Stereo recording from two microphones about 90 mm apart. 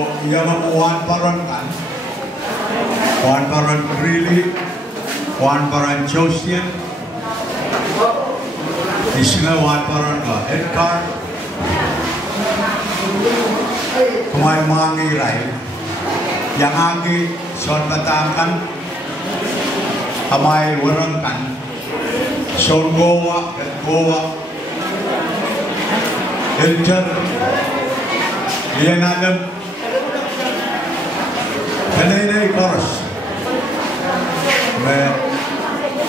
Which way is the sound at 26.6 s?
30° left (ahead or behind).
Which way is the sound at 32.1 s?
25° left (ahead or behind).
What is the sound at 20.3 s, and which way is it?
A man's voice, 15° left (ahead or behind).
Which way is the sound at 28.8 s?
15° left (ahead or behind).